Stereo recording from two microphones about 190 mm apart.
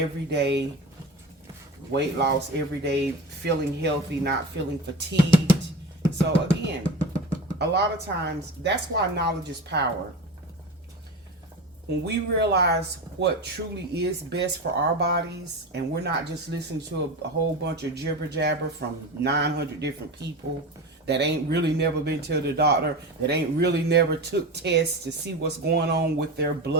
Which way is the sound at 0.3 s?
65° right (ahead or behind).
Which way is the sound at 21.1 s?
60° right (ahead or behind).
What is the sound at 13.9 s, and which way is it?
Speech, 60° right (ahead or behind).